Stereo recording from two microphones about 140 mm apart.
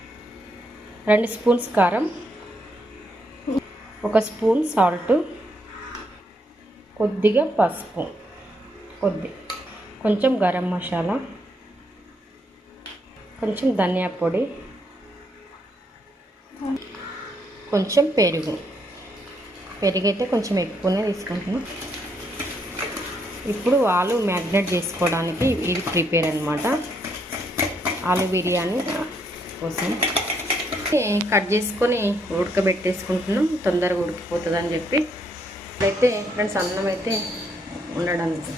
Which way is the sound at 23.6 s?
15° right (ahead or behind).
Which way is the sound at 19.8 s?
25° right (ahead or behind).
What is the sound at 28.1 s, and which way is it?
Speech, 20° right (ahead or behind).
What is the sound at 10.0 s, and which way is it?
A woman's voice, 10° right (ahead or behind).